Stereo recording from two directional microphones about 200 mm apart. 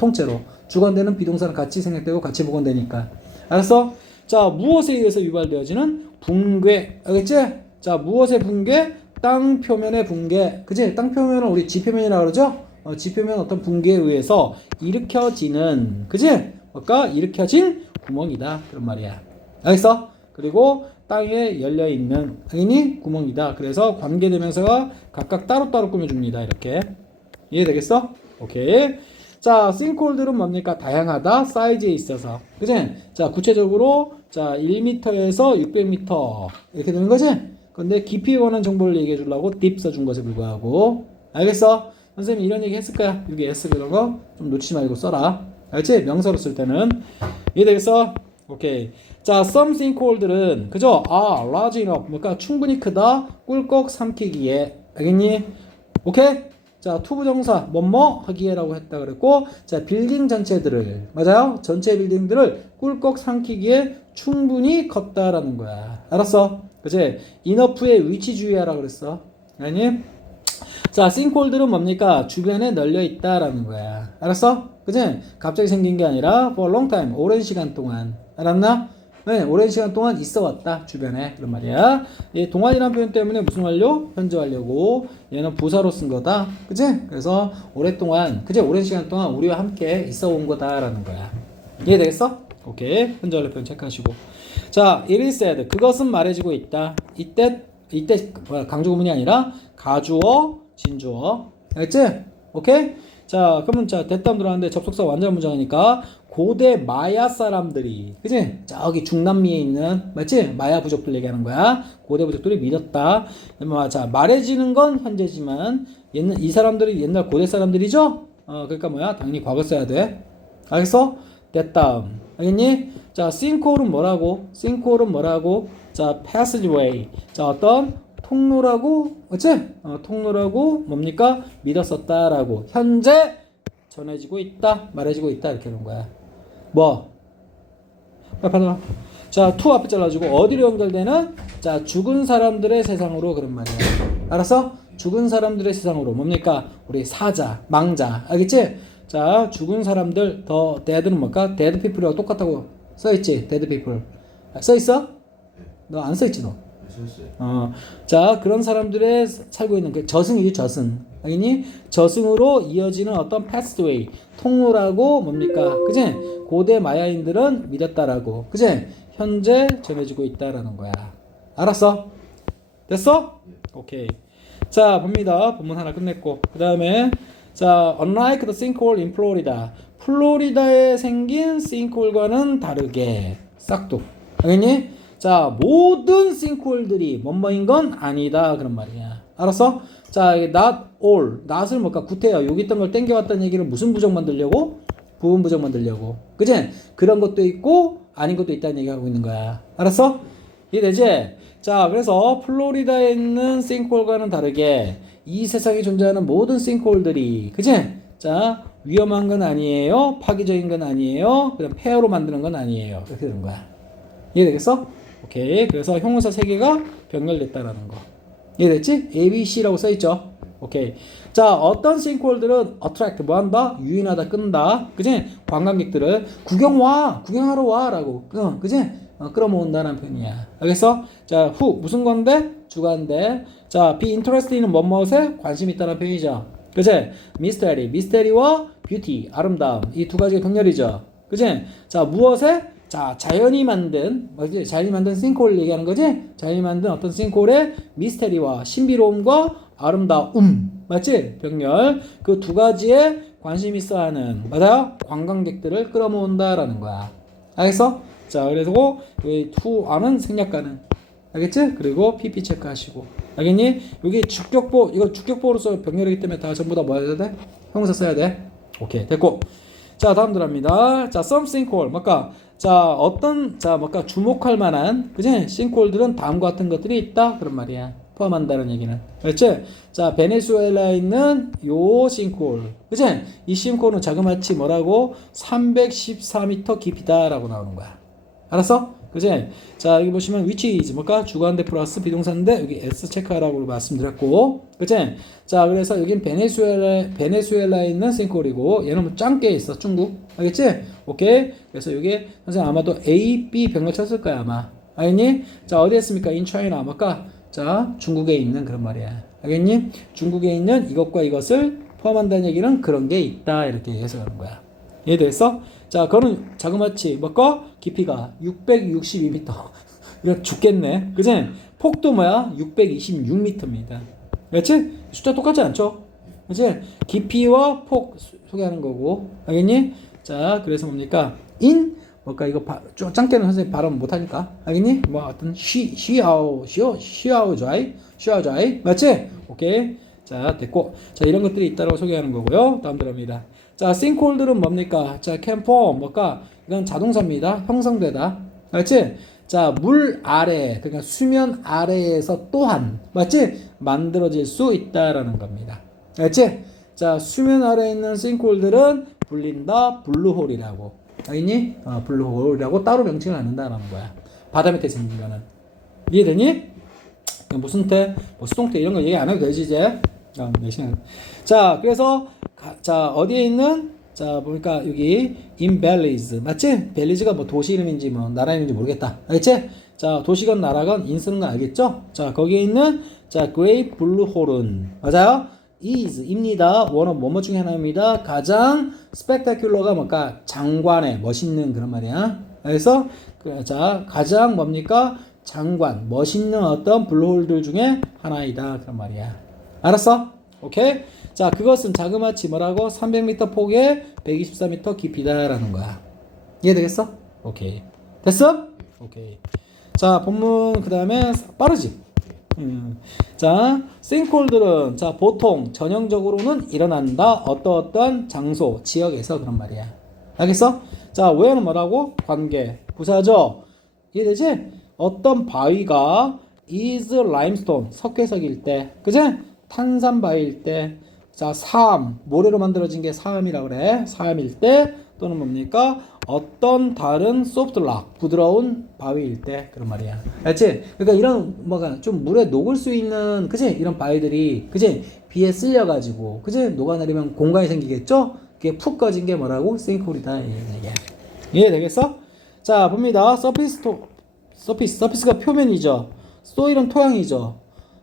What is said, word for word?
통째로. 주관되는 비동사는 같이 생략되고 같이 복원되니까. 알았어? 자, 무엇에 의해서 유발되어지는? 붕괴. 알겠지? 자, 무엇의 붕괴? 땅 표면의 붕괴. 그치? 땅 표면을 우리 지표면이라고 그러죠? 어, 지표면 어떤 붕괴에 의해서 일으켜지는, 그치? 뭔가 일으켜진 구멍이다. 그런 말이야. 알겠어? 그리고 땅에 열려있는, 당연히 구멍이다. 그래서 관계대명사가 각각 따로따로 꾸며줍니다. 이렇게. 이해되겠어? 오케이. 자, 싱크홀들은 뭡니까? 다양하다. 사이즈에 있어서. 그치? 자, 구체적으로, 자, 일 미터에서 육백 미터. 이렇게 되는 거지? 근데 깊이에 관한 정보를 얘기해 주려고 딥 써준 것에 불구하고. 알겠어? 선생님이 이런 얘기 했을 거야. 여기 S 그런 거 좀 놓치지 말고 써라. 알겠지? 명사로 쓸 때는. 이해되겠어? 오케이. 자, some sinkhole들은, 그죠? 아, large enough. 그러니까 충분히 크다. 꿀꺽 삼키기에. 알겠니? 오케이? 자, 투부정사, 뭐뭐 하기에라고 했다 그랬고, 자, 빌딩 전체들을, 맞아요? 전체 빌딩들을 꿀꺽 삼키기에 충분히 컸다라는 거야. 알았어? 그치? enough의 위치주의하라 그랬어. 아니? 자, 싱크홀들은 뭡니까? 주변에 널려 있다라는 거야. 알았어? 그치? 갑자기 생긴 게 아니라 for a long time, 오랜 시간 동안. 알았나? 네, 오랜 시간 동안 있어 왔다. 주변에. 그런 말이야. 이 동안이라는 표현 때문에 무슨 완료? 현재 완료고, 얘는 부사로 쓴 거다. 그치? 그래서 오랫동안, 그치? 오랜 시간 동안 우리와 함께 있어 온 거다라는 거야. 이해되겠어? 오케이. 현재 완료 표현 체크하시고. 자, it is said. 그것은 말해지고 있다. 이때, 이때 강조구문이 아니라 가주어, 진주어. 알겠지? 오케이? 자, 그러면 자, 대담 들어왔는데 접속사 완전 문장이니까 고대 마야 사람들이, 그치? 저기 중남미에 있는, 맞지? 마야 부족들 얘기하는 거야. 고대 부족들이 믿었다. 자, 말해지는 건 현재지만, 옛날, 이 사람들이 옛날 고대 사람들이죠? 어, 그러니까 뭐야? 당연히 과거 써야 돼. 알겠어? 대담. 알겠니? 자, 싱크홀은 뭐라고? 싱크홀은 뭐라고? 자, passageway. 자, 어떤 통로라고, 맞지? 어, 통로라고 뭡니까? 믿었었다라고. 현재 전해지고 있다, 말해지고 있다 이렇게 하는 거야. 뭐? 빨리 받아. 자, to 앞에 잘라주고 어디로 연결되는? 자, 죽은 사람들의 세상으로 그런 말이야. 알았어? 죽은 사람들의 세상으로 뭡니까? 우리 사자, 망자, 알겠지? 자, 죽은 사람들, 더 dead는 뭘까? dead people이랑 똑같다고 써있지? dead people. 써있어? 너 안 써있지 너? 어, 자, 그런 사람들의 살고 있는 그 저승이지, 저승. 알겠니? 저승으로 이어지는 어떤 pathway, 통로라고 뭡니까? 그지? 고대 마야인들은 믿었다라고. 그지? 현재 전해지고 있다라는 거야. 알았어? 됐어? 오케이. 자, 봅니다. 본문 하나 끝냈고. 그 다음에, 자, unlike the sinkhole in Florida. 플로리다에 생긴 싱크홀과는 다르게. 싹둑. 알겠니? 자, 모든 싱크홀들이 뭐뭐인 건 아니다. 그런 말이야. 알았어? 자, not all. not을 뭘까? 구태여. 여기 있던 걸 땡겨왔다는 얘기를 무슨 부정 만들려고? 부분 부정 만들려고. 그치? 그런 것도 있고, 아닌 것도 있다는 얘기 하고 있는 거야. 알았어? 이해되지? 자, 그래서 플로리다에 있는 싱크홀과는 다르게 이 세상에 존재하는 모든 싱크홀들이, 그치? 자, 위험한 건 아니에요. 파기적인 건 아니에요. 그냥 폐허로 만드는 건 아니에요. 이렇게 되는 거야. 이해되겠어? 오케이. 그래서 형용사 세 개가 병렬됐다라는 거. 이해됐지? A, B, C라고 써있죠? 오케이. 자, 어떤 싱크홀들은 attract, 뭐 한다? 유인하다, 끈다. 그지? 관광객들을 구경 와! 구경하러 와! 라고. 어, 그지? 어, 끌어모은다는 표현이야. 알겠어? 자, who 무슨 건데? 주관데. 자, be interested in 뭐뭐에 관심 있다는 표현이죠. 그치? mystery, mystery와 beauty, 아름다움. 이 두 가지의 병렬이죠. 그치? 자, 무엇에? 자, 자연이 만든, 뭐지? 자연이 만든 싱크홀 얘기하는 거지? 자연이 만든 어떤 싱크홀의 미스테리와 신비로움과 아름다움. 맞지? 병렬. 그 두 가지에 관심 있어 하는, 맞아요? 관광객들을 끌어모은다라는 거야. 알겠어? 자, 그래서 이 who와는 생략가는. 알겠지? 그리고 pp 체크하시고. 알겠니? 여기 주격보, 이거 주격보로서 병렬이기 때문에 다 전부 다 뭐 해야 돼? 형용사 써야 돼. 오케이, 됐고. 자, 다음 들어갑니다. 자, some sinkhole. 뭔가, 자, 어떤, 자, 뭔가 주목할 만한, 그지? 싱크홀들은 다음과 같은 것들이 있다. 그런 말이야. 포함한다는 얘기는. 그렇지? 자, 베네수엘라에 있는 요 싱크홀. 그지? 이 싱크홀은 자그마치 뭐라고? 삼백십사 미터 깊이다라고 나오는 거야. 알았어? 그지? 자, 여기 보시면 which is 뭘까? 주관대 플러스 비동사인데 여기 S 체크하라고 말씀드렸고. 그지? 자, 그래서 여긴 베네수엘라, 베네수엘라에 있는 싱크홀이고 얘는 뭐 짱깨에 있어. 중국. 알겠지? 오케이? 그래서 여기 선생님 아마도 A, B 병렬 쳤을 거야 아마. 알겠니? 자, 어디에 있습니까? in China. 뭘까? 자, 중국에 있는 그런 말이야. 알겠니? 중국에 있는 이것과 이것을 포함한다는 얘기는 그런 게 있다. 이렇게 해석하는 거야. 이해됐어? 자, 그거는 자그마치 뭐까? 깊이가 육백육십이 미터. 이거 죽겠네. 그치? 폭도 뭐야? 육백이십육 미터입니다. 그렇지? 숫자 똑같지 않죠? 그치? 깊이와 폭 소개하는 거고. 알겠니? 자, 그래서 뭡니까? in 뭘까? 이거 바, 좀 짱깨는 선생님 발음 못하니까. 알겠니? 뭐 어떤 쉬, 쉬아오, 쉬어, 쉬아오좌이, 쉬아오좌이. 맞지? 오케이. 자, 됐고. 자, 이런 것들이 있다고 소개하는 거고요. 다음 들어갑니다. 자, 싱크홀들은 뭡니까? 자, can form 뭘까? 이건 자동사입니다. 형성되다. 맞지? 자, 물 아래, 그러니까 수면 아래에서 또한, 맞지? 만들어질 수 있다라는 겁니다. 맞지? 자, 수면 아래에 있는 싱크홀들은 불린다, 블루홀이라고. 알겠니? 어, 블루홀이라고 따로 명칭을 갖는다라는 거야. 바다 밑에 생긴 거는. 이해되니? 무슨 태, 뭐 수동태 이런 거 얘기 안 해도 되지, 이제. 어, 자, 그래서, 가, 자, 어디에 있는, 자, 보니까 여기, in Belize. 맞지? 벨리즈가 뭐 도시 이름인지 뭐 나라 이름인지 모르겠다. 알겠지? 자, 도시건 나라건 in 쓰는 거 알겠죠? 자, 거기에 있는, 자, Great Blue Hole은. 맞아요? is, 입니다. one of 뭐뭐 중에 하나입니다. 가장 spectacular가 뭔가 장관의 멋있는 그런 말이야. 그래서, 그, 자, 가장 뭡니까? 장관, 멋있는 어떤 블루홀들 중에 하나이다. 그런 말이야. 알았어? 오케이? 자, 그것은 자그마치 뭐라고? 삼백 미터 폭에 백이십사 미터 깊이다라는 거야. 이해되겠어? 오케이. 됐어? 오케이. 자, 본문 그 다음에 빠르지? 음. 자, 싱크홀들은 자, 보통 전형적으로는 일어난다. 어떠어떠한 장소, 지역에서 그런 말이야. 알겠어? 자, where는 뭐라고? 관계, 부사죠? 이해되지? 어떤 바위가 is limestone, 석회석일 때, 그치? 탄산바위일 때, 자, 사암, 모래로 만들어진 게 사암이라고 그래. 사암일 때, 또는 뭡니까? 어떤 다른 소프트 락, 부드러운 바위일 때, 그런 말이야. 알지? 그러니까 이런, 뭐가, 좀 물에 녹을 수 있는, 그치? 이런 바위들이, 그치? 비에 쓸려가지고, 그치? 녹아내리면 공간이 생기겠죠? 그게 푹 꺼진 게 뭐라고? 싱크홀이다. 이게. 이해되겠어? 자, 봅니다. 서피스 토, 서피스, 서피스가 표면이죠. 소일은 토양이죠.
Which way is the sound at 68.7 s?
20° left (ahead or behind).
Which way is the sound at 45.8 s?
20° left (ahead or behind).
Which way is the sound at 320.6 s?
25° left (ahead or behind).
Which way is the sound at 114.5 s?
25° left (ahead or behind).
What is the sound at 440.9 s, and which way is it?
A man's voice, 20° left (ahead or behind).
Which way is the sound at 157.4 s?
25° left (ahead or behind).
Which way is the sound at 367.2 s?
25° left (ahead or behind).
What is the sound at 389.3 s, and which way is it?
Speech, 20° left (ahead or behind).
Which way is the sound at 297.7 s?
25° left (ahead or behind).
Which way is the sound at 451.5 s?
25° left (ahead or behind).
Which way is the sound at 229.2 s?
20° left (ahead or behind).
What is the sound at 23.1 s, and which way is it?
Speech, 20° left (ahead or behind).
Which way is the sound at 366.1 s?
25° left (ahead or behind).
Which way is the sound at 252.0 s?
25° left (ahead or behind).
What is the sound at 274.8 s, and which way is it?
Speech, 30° left (ahead or behind).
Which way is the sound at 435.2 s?
25° left (ahead or behind).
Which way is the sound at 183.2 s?
25° left (ahead or behind).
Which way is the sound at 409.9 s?
25° left (ahead or behind).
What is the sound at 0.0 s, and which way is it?
Speech, 15° left (ahead or behind).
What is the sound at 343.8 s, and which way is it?
Speech, 30° left (ahead or behind).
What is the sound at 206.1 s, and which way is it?
Speech, 20° left (ahead or behind).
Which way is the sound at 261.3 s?
20° left (ahead or behind).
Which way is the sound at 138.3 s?
25° left (ahead or behind).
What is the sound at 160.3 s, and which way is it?
A man's voice, 20° left (ahead or behind).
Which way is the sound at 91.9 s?
25° left (ahead or behind).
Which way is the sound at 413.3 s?
30° left (ahead or behind).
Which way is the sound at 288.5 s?
25° left (ahead or behind).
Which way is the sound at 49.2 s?
30° left (ahead or behind).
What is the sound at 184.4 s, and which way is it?
A man's voice, 20° left (ahead or behind).